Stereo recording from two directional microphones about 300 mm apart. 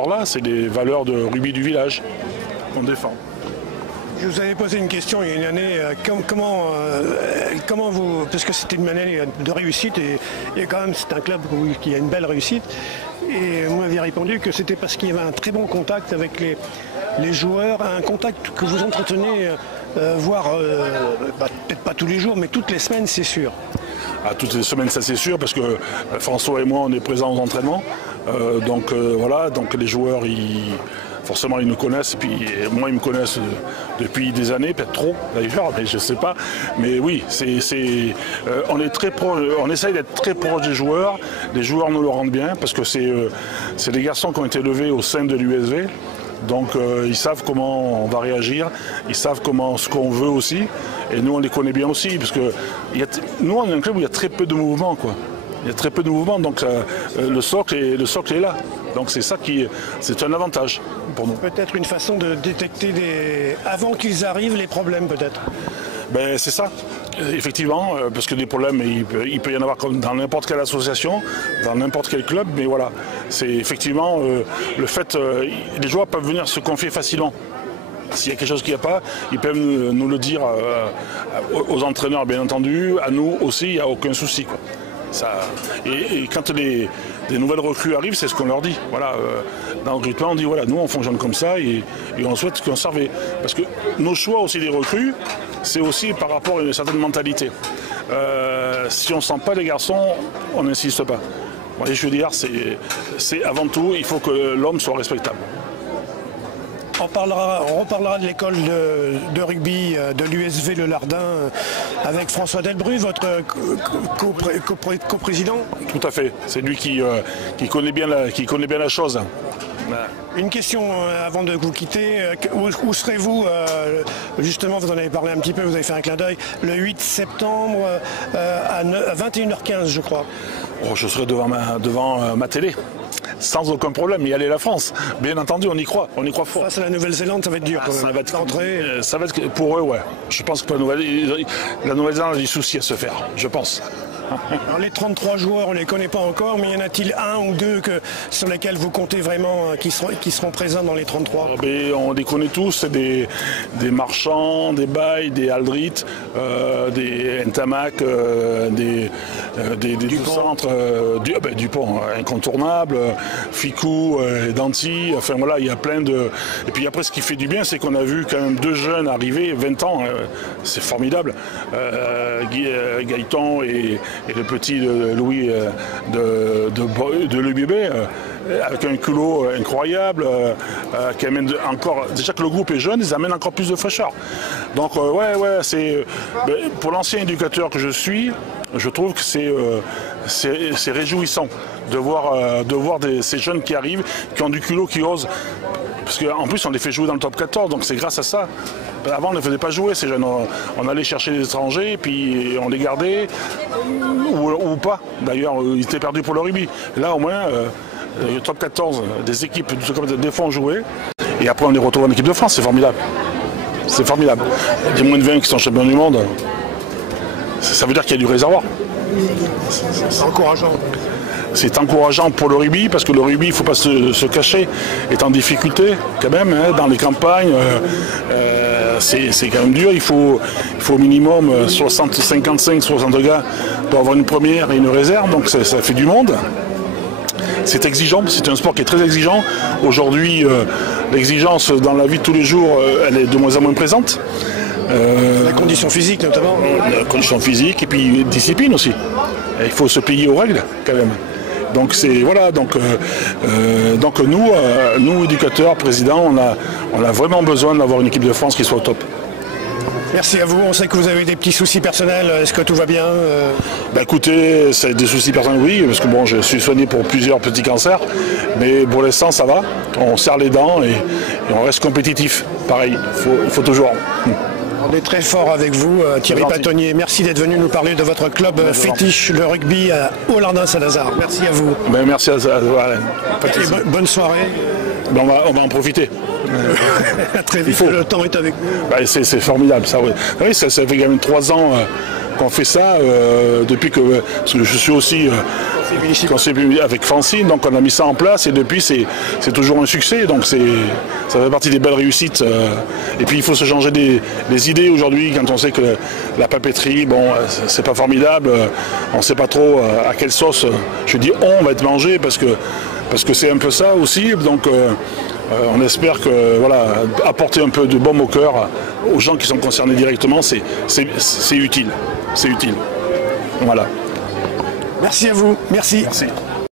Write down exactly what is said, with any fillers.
Alors là, c'est des valeurs de rugby du village qu'on défend. Je vous avais posé une question il y a une année, euh, comment, euh, comment vous, parce que c'était une année de réussite et, et quand même c'est un club où, qui a une belle réussite, et vous m'aviez répondu que c'était parce qu'il y avait un très bon contact avec les, les joueurs, un contact que vous entretenez, euh, voire euh, bah, peut-être pas tous les jours, mais toutes les semaines, c'est sûr. À toutes les semaines, ça c'est sûr, parce que François et moi on est présents aux entraînements, euh, donc euh, voilà, donc les joueurs ils... Forcément, ils nous connaissent, et puis moi, ils me connaissent depuis des années, peut-être trop d'ailleurs, mais je ne sais pas. Mais oui, c'est, c'est, euh, on est très proche, on essaye d'être très proche des joueurs. Les joueurs nous le rendent bien, parce que c'est, euh, c'est des garçons qui ont été élevés au sein de l'U S V. Donc euh, ils savent comment on va réagir, ils savent comment, ce qu'on veut aussi. Et nous, on les connaît bien aussi, parce que y a, nous, on est un club où il y a très peu de mouvement, quoi. Il y a très peu de mouvement, donc euh, le, socle est, le socle est là. Donc c'est ça qui c'est un avantage pour nous. Peut-être une façon de détecter des, avant qu'ils arrivent les problèmes peut-être. Ben, c'est ça, effectivement, parce que des problèmes, il peut, il peut y en avoir comme dans n'importe quelle association, dans n'importe quel club, mais voilà, c'est effectivement euh, le fait, euh, les joueurs peuvent venir se confier facilement. S'il y a quelque chose qui n'y a pas, ils peuvent nous, nous le dire euh, aux entraîneurs, bien entendu, à nous aussi, il n'y a aucun souci, quoi. Ça, et, et quand les, les nouvelles recrues arrivent, c'est ce qu'on leur dit. Voilà, euh, dans le recrutement, on dit voilà, nous on fonctionne comme ça et, et on souhaite conserver. Parce que nos choix aussi des recrues, c'est aussi par rapport à une certaine mentalité. Euh, si on ne sent pas les garçons, on n'insiste pas. Vous voyez, je veux dire, c'est, c'est avant tout, il faut que l'homme soit respectable. On, parlera, on reparlera de l'école de, de rugby de l'U S V Le Lardin avec François Delbru, votre coprésident. Tout à fait, c'est lui qui, euh, qui, connaît bien la, qui connaît bien la chose. Une question avant de vous quitter, où, où serez-vous, euh, justement vous en avez parlé un petit peu, vous avez fait un clin d'œil, le huit septembre euh, à vingt et une heures quinze je crois. Oh, je serai devant ma, devant, euh, ma télé. Sans aucun problème, y aller la France. Bien entendu, on y croit, on y croit fort. Face à la Nouvelle-Zélande, ça va être dur. Ah, quand même. Ça va être l'entrée. Ça va être pour eux, ouais. Je pense que pour la Nouvelle-Zélande, la Nouvelle-Zélande a des soucis à se faire, je pense. Alors, les trente-trois joueurs, on ne les connaît pas encore, mais y en a-t-il un ou deux que, sur lesquels vous comptez vraiment qui seront, qui seront présents dans les trente-trois? Mais on les connaît tous, c'est des, des Marchands, des Baye, des Aldrit, euh, des Ntamak, euh, des, euh, des, des Dupont. Centres, euh, du, ben, Dupont, incontournable, euh, Ficou, euh, Danty, enfin voilà, il y a plein de... Et puis après, ce qui fait du bien, c'est qu'on a vu quand même deux jeunes arriver, vingt ans, euh, c'est formidable. Euh, Gaëtan et, et le petit Louis de, de, de l'U B B, avec un culot incroyable, euh, qui amène encore, déjà que le groupe est jeune, ils amènent encore plus de fraîcheur. Donc euh, ouais, ouais, c'est, pour l'ancien éducateur que je suis, je trouve que c'est euh, c'est réjouissant de voir, euh, de voir des, ces jeunes qui arrivent, qui ont du culot, qui osent. Parce qu'en plus, on les fait jouer dans le top quatorze, donc c'est grâce à ça. Avant, on ne les faisait pas jouer, ces jeunes. On, on allait chercher des étrangers, puis on les gardait, ou, ou pas. D'ailleurs, ils étaient perdus pour le rugby. Là, au moins, euh, le top quatorze, des équipes des fois ont joué, et après, on les retrouve en équipe de France. C'est formidable. C'est formidable. Il y a des moins de vingt qui sont champions du monde. Ça veut dire qu'il y a du réservoir. C'est encourageant. C'est encourageant pour le rugby, parce que le rugby, il ne faut pas se, se cacher, est en difficulté quand même, hein, dans les campagnes. Euh, euh, c'est quand même dur, il faut, il faut au minimum soixante, cinquante-cinq, soixante gars pour avoir une première et une réserve, donc ça, ça fait du monde. C'est exigeant, c'est un sport qui est très exigeant. Aujourd'hui, euh, l'exigence dans la vie de tous les jours, euh, elle est de moins en moins présente. Euh, la condition physique notamment. La condition physique et puis discipline aussi. Il faut se plier aux règles quand même. Donc c'est voilà, donc, euh, euh, donc nous, euh, nous éducateurs, présidents, on a, on a vraiment besoin d'avoir une équipe de France qui soit au top. Merci à vous, on sait que vous avez des petits soucis personnels, est-ce que tout va bien? Bah écoutez, c'est des soucis personnels, oui, parce que bon, je suis soigné pour plusieurs petits cancers, mais pour l'instant ça va, on serre les dents et, et on reste compétitif, pareil, il faut, il faut toujours. On est très fort avec vous, Thierry Patonnier. Merci d'être venu nous parler de votre club fétiche, le rugby à Hollandin-Saint-Lazare. Merci à vous. Ben, merci à, à, à, à bonne soirée. Ben, on, va, on va en profiter. À très vite, le temps est avec vous. Ben, c'est formidable, ça. Oui, oui ça, ça fait quand même trois ans euh, qu'on fait ça, euh, depuis que, parce que je suis aussi euh, conseiller avec Francine, donc on a mis ça en place et depuis c'est toujours un succès, donc ça fait partie des belles réussites. Euh, et puis il faut se changer des, des idées aujourd'hui quand on sait que la papeterie, bon, c'est pas formidable, on ne sait pas trop à quelle sauce, je dis on va être mangé parce que parce que c'est un peu ça aussi, donc euh, on espère que voilà, apporter un peu de baume au cœur aux gens qui sont concernés directement, c'est utile, c'est utile. Voilà. Merci à vous, merci. Merci.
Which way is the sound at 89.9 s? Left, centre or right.
Left.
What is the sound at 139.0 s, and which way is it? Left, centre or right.
Speech, centre.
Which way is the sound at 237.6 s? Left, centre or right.
Left.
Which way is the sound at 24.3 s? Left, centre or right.
Centre.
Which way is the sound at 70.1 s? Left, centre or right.
Centre.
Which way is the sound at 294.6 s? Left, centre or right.
Left.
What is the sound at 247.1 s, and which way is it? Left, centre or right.
Speech, left.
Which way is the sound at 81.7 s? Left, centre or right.
Centre.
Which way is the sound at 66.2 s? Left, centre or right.
Left.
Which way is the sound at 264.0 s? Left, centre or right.
Left.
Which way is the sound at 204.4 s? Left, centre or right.
Centre.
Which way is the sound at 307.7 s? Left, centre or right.
Left.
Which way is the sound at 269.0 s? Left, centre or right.
Left.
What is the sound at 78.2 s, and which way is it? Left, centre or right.
Speech, centre.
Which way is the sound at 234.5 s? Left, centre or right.
Left.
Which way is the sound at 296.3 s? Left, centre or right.
Left.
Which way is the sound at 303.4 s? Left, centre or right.
Left.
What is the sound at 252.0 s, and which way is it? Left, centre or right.
Speech, left.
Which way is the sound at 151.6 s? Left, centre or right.
Left.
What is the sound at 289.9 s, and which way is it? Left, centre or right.
Speech, left.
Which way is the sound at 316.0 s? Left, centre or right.
Left.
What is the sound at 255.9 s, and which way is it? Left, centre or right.
Speech, left.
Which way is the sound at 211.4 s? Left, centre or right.
Centre.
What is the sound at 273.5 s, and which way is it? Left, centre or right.
Speech, left.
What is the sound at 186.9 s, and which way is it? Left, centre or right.
Speech, centre.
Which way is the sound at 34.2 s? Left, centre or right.
Centre.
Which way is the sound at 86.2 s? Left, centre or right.
Left.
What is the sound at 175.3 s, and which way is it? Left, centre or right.
Speech, centre.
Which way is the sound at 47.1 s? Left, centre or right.
Centre.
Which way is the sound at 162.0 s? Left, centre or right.
Centre.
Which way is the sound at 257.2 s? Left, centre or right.
Centre.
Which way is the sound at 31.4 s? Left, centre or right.
Centre.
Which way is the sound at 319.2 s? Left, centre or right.
Left.